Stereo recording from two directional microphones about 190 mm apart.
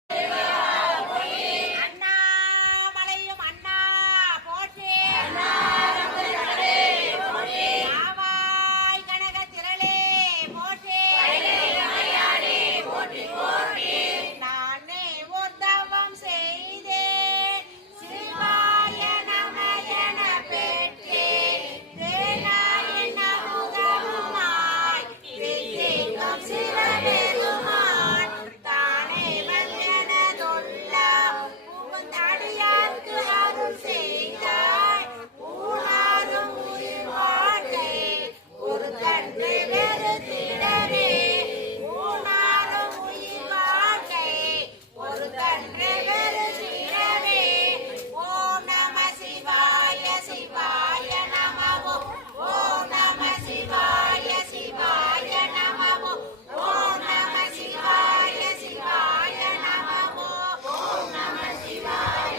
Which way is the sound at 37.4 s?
20° right (ahead or behind).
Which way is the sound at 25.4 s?
15° right (ahead or behind).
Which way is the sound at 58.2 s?
20° right (ahead or behind).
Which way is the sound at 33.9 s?
15° right (ahead or behind).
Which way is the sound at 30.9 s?
15° right (ahead or behind).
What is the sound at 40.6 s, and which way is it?
Music, 15° right (ahead or behind).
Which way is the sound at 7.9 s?
20° right (ahead or behind).